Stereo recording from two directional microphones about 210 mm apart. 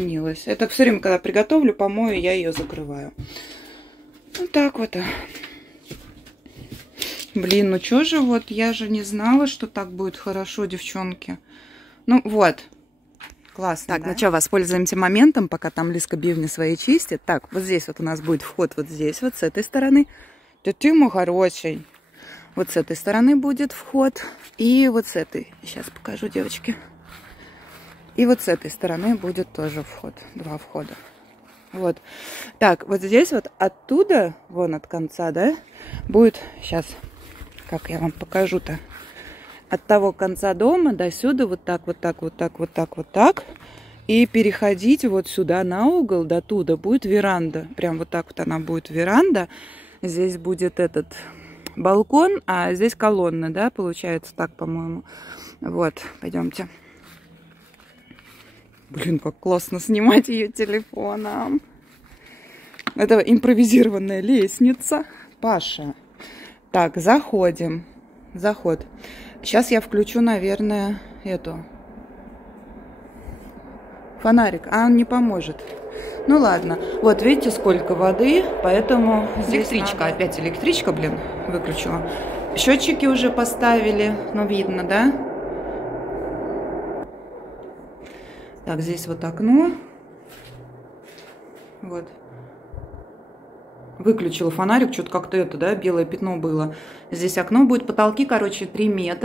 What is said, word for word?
Это все время, когда приготовлю, помою, я ее закрываю. Вот так вот. Блин, ну что же вот, я же не знала, что так будет хорошо, девчонки. Ну вот. Классно, так, да? Ну что, воспользуемся моментом, пока там Лизка бивни свои чистит. Так, вот здесь вот у нас будет вход вот здесь, вот с этой стороны. Да ты мой хороший. Вот с этой стороны будет вход. И вот с этой. Сейчас покажу, девочки. И вот с этой стороны будет тоже вход. Два входа. Вот. Так, вот здесь вот оттуда, вон от конца, да, будет... Сейчас, как я вам покажу-то. От того конца дома до сюда вот так, вот так, вот так, вот так, вот так. И переходить вот сюда на угол, до туда будет веранда. Прям вот так вот она будет веранда. Здесь будет этот балкон, а здесь колонна, да, получается так, по-моему. Вот, пойдемте. Блин, как классно снимать ее телефоном. Это импровизированная лестница. Паша. Так, заходим. Заход. Сейчас я включу, наверное, эту. Фонарик. А он не поможет. Ну ладно. Вот видите, сколько воды, поэтому здесь электричка. Надо... Опять электричка, блин, выключила. Счетчики уже поставили. Ну, видно, да? Так, здесь вот окно. Вот. Выключила фонарик, что-то как-то это, да, белое пятно было. Здесь окно будет, потолки, короче, три метра.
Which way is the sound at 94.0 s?
Centre (ahead or behind).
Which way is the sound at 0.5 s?
5° left (ahead or behind).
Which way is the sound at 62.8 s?
Centre (ahead or behind).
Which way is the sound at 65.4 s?
20° left (ahead or behind).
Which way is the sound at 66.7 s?
5° left (ahead or behind).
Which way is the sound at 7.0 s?
Centre (ahead or behind).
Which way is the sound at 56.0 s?
Centre (ahead or behind).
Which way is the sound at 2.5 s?
10° left (ahead or behind).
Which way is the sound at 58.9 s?
5° left (ahead or behind).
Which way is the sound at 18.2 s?
Centre (ahead or behind).